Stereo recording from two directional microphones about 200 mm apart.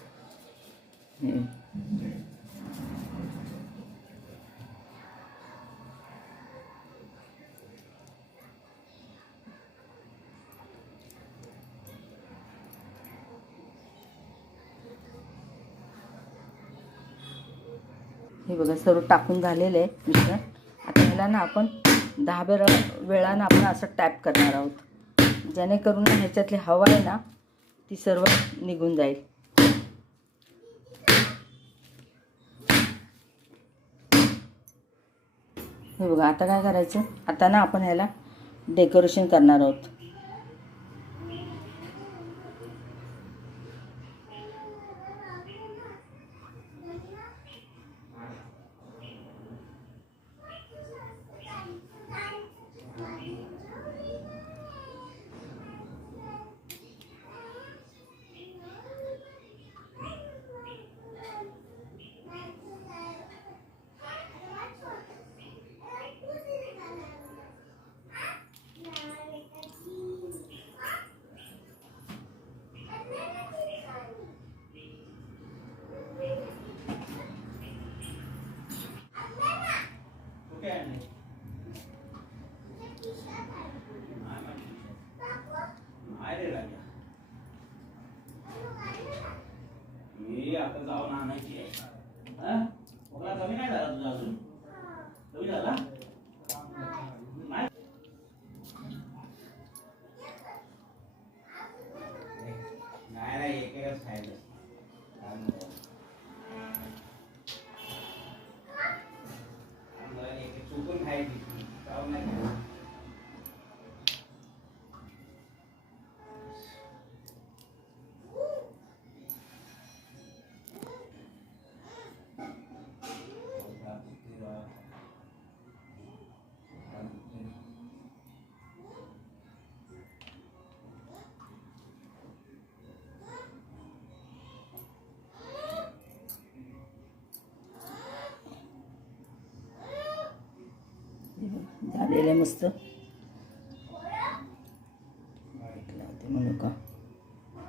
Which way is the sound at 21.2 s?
5° left (ahead or behind).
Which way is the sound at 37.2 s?
10° left (ahead or behind).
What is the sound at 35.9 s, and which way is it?
A woman's voice, 15° right (ahead or behind).